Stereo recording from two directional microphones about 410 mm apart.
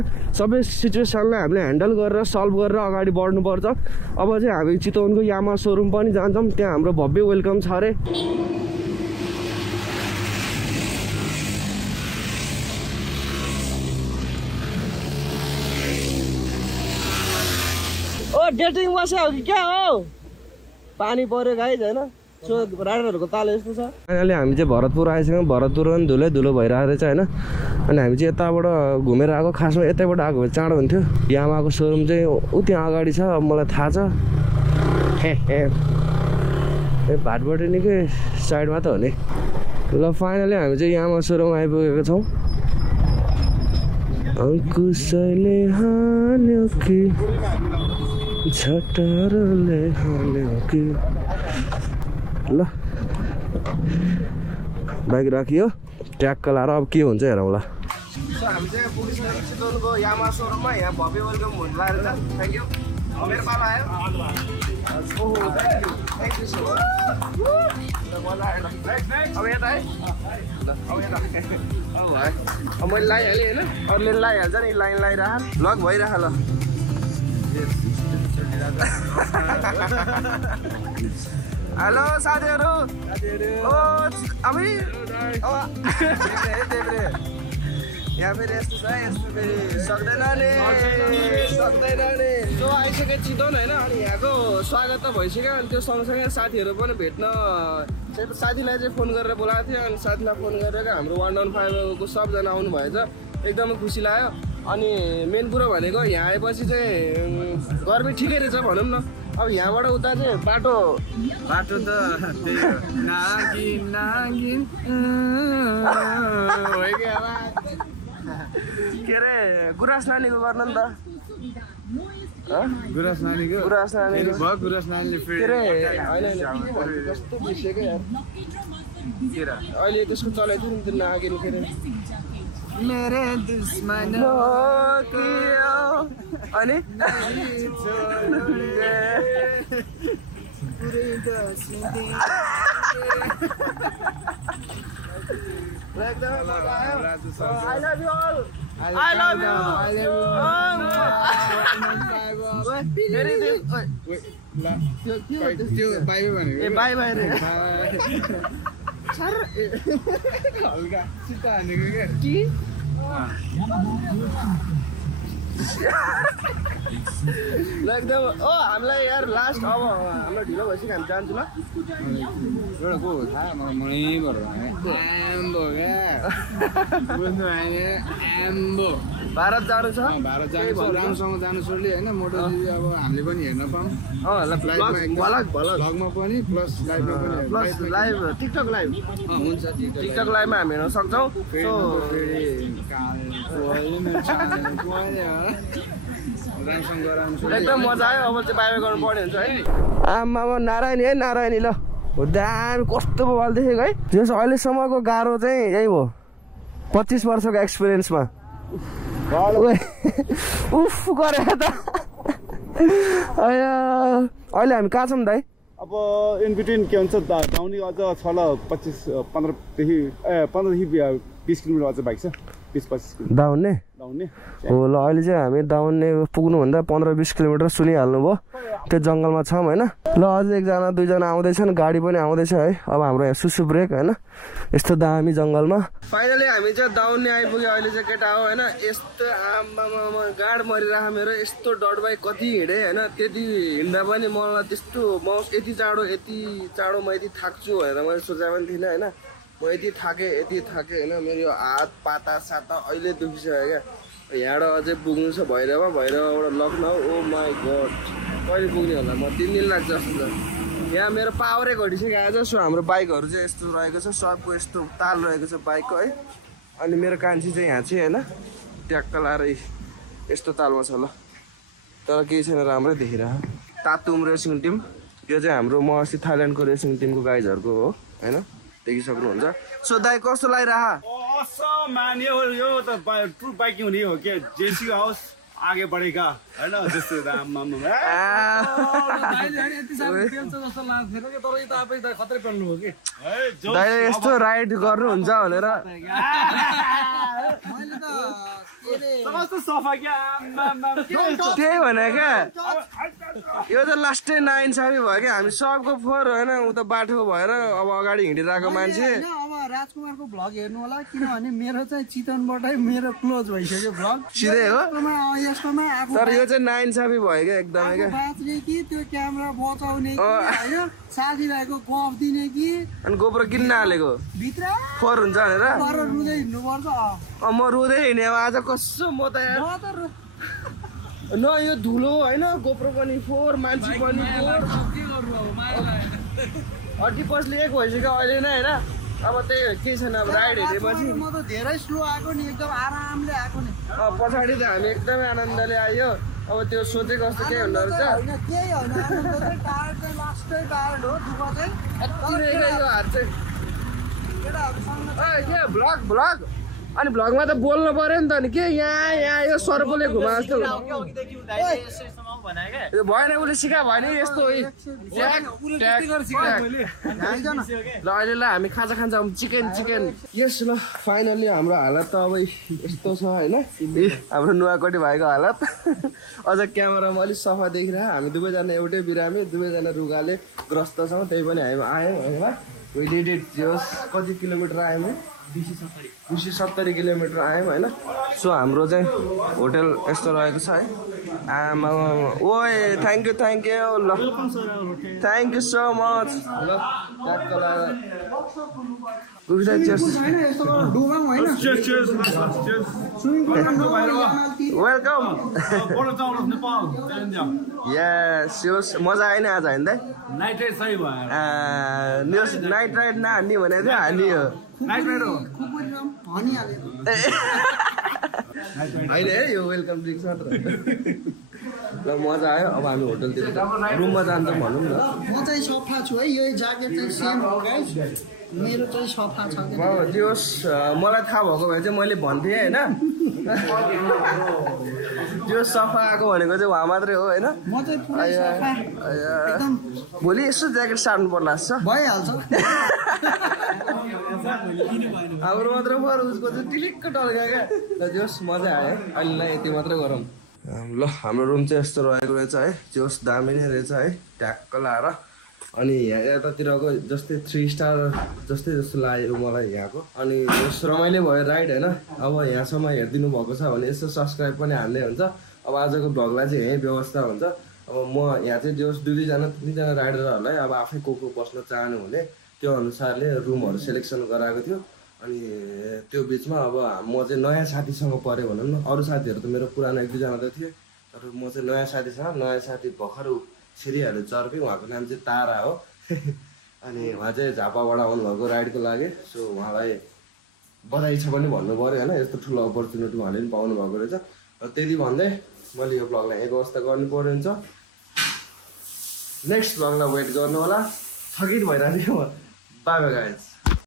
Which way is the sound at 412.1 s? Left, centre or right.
Right.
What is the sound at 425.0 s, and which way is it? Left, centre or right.
A man's voice, left.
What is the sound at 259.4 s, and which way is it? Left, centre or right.
Speech, left.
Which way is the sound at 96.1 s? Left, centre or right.
Centre.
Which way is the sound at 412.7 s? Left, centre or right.
Right.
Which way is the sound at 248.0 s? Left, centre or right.
Centre.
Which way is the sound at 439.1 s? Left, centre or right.
Right.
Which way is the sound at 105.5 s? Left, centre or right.
Centre.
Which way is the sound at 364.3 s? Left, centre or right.
Centre.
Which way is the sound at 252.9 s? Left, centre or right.
Centre.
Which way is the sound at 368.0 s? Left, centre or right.
Centre.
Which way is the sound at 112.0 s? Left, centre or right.
Centre.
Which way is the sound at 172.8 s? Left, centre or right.
Centre.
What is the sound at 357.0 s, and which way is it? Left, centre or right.
Speech, centre.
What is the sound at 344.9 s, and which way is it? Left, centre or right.
Speech, centre.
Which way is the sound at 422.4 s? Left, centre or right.
Centre.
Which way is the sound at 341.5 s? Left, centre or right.
Centre.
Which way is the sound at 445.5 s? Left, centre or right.
Centre.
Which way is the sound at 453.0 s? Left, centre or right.
Right.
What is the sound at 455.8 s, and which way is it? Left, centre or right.
Speech, centre.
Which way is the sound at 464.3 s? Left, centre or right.
Centre.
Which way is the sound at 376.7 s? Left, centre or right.
Centre.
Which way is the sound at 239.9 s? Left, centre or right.
Left.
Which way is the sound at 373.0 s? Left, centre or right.
Centre.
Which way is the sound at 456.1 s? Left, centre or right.
Centre.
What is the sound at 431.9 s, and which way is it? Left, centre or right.
Speech, centre.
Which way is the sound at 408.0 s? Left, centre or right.
Right.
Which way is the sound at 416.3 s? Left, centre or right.
Centre.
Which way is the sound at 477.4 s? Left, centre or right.
Centre.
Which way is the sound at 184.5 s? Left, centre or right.
Centre.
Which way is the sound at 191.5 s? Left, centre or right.
Centre.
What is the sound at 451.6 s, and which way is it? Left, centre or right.
Speech, left.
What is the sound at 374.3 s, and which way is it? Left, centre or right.
Speech, right.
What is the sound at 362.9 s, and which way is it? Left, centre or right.
Speech, right.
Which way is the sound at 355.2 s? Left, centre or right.
Centre.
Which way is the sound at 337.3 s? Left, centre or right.
Centre.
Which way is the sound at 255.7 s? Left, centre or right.
Left.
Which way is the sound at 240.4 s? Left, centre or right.
Centre.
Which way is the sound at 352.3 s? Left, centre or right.
Centre.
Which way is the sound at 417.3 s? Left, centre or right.
Centre.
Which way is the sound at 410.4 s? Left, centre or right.
Centre.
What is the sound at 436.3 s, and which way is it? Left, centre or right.
Speech, right.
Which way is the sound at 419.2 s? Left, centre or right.
Centre.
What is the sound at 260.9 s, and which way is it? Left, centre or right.
A man's voice, centre.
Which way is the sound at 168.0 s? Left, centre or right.
Centre.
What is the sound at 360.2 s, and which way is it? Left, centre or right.
A man's voice, centre.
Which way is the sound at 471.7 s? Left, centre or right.
Centre.